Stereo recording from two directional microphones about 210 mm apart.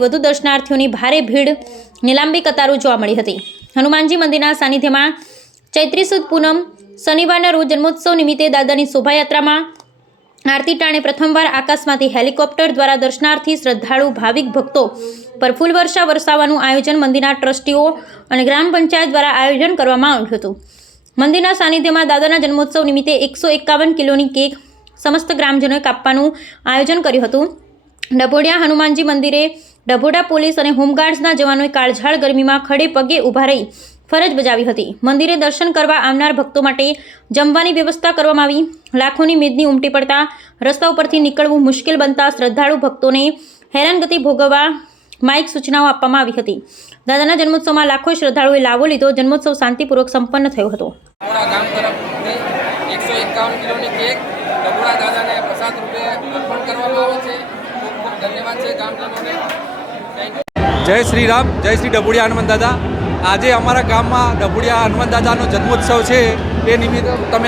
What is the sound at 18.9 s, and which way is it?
A woman's voice, 5° right (ahead or behind).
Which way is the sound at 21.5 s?
5° right (ahead or behind).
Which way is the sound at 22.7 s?
5° right (ahead or behind).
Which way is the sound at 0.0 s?
Centre (ahead or behind).